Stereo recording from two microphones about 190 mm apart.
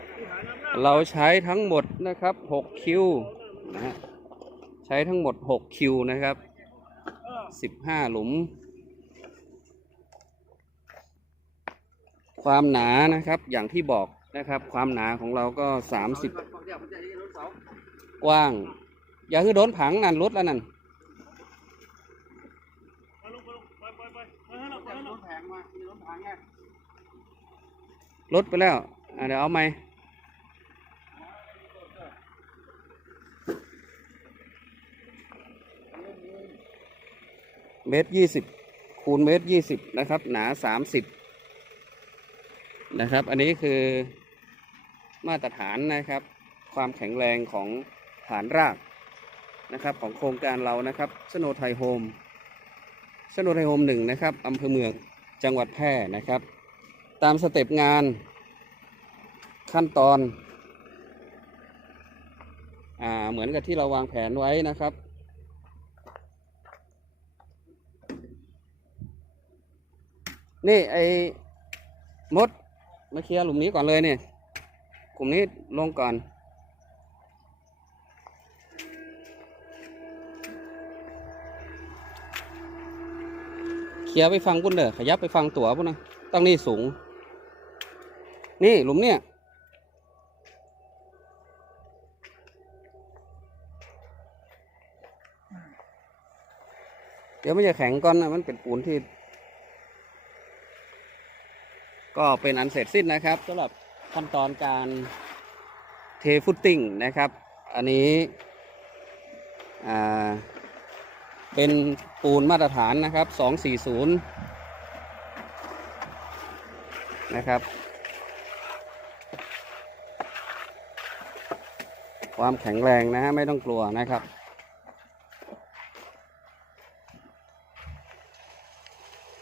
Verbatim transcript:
เราใช้ทั้งหมดนะครับหกคิวนะฮะใช้ทั้งหมดหกคิวนะครับสิบห้าหลุมความหนานะครับอย่างที่บอกนะครับความหนาของเราก็สามสิบกว้างอย่าคือโดนผังนั่นรถแล้วนั่นรถไปแล้วเดี๋ยวเอาไหมเมตรยี่สิบคูณเมตรยี่สิบนะครับหนาสามสิบนะครับอันนี้คือมาตรฐานนะครับความแข็งแรงของฐานรากนะครับของโครงการเรานะครับชโนไทยโฮมชโนไทยโฮมหนึ่งนะครับอำเภอเมืองจังหวัดแพร่นะครับตามสเต็ปงานขั้นตอนอ่าเหมือนกับที่เราวางแผนไว้นะครับนี่ไอ้มดมาเคลียร์หลุมนี้ก่อนเลยเนี่ยกลุ่มนี้ลงก่อนเคลียร์ไปฟังพุ่นเด้อขยับไปฟังตัวพุ่นนะตั้งนี่สูงนี่หลุมเนี่ยเดี๋ยวไม่จะแข็งก่อนนะมันเป็นปูนที่ก็เป็นอันเสร็จสิ้นนะครับสำหรับขั้นตอนการเทฟุตติ้งนะครับอันนี้อ่าเป็นปูนมาตรฐานนะครับสองสี่ศูนย์นะครับความแข็งแรงนะฮะไม่ต้องกลัวนะครับ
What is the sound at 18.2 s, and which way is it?
Speech, 20° right (ahead or behind).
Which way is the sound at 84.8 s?
30° right (ahead or behind).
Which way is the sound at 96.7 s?
60° right (ahead or behind).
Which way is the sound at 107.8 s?
15° right (ahead or behind).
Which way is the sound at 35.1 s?
55° right (ahead or behind).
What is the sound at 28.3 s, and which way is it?
Speech, 15° right (ahead or behind).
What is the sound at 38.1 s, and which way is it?
Speech, 15° right (ahead or behind).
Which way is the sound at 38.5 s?
65° right (ahead or behind).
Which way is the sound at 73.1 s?
30° right (ahead or behind).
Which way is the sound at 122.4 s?
15° right (ahead or behind).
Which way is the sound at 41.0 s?
65° right (ahead or behind).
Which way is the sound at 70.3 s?
15° right (ahead or behind).